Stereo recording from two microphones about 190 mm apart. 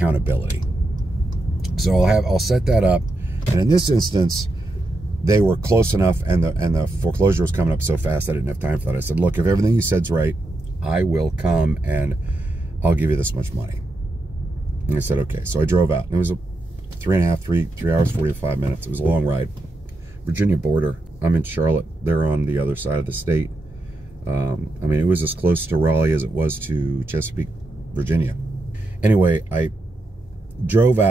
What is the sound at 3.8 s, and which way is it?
Speech, 25° right (ahead or behind).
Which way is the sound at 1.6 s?
Centre (ahead or behind).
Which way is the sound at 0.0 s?
10° right (ahead or behind).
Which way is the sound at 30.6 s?
10° right (ahead or behind).